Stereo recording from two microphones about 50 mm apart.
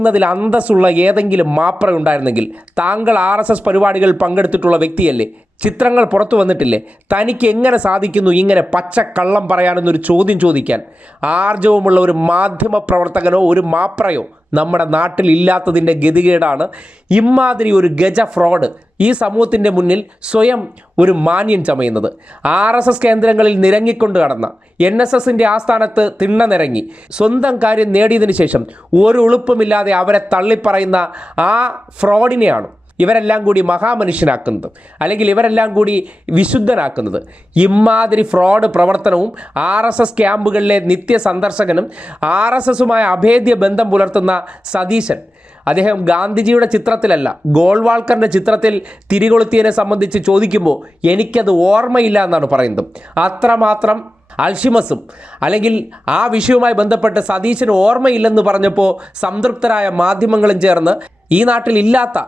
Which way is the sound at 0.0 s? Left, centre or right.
Right.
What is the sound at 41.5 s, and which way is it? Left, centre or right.
Speech, right.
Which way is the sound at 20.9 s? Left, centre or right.
Right.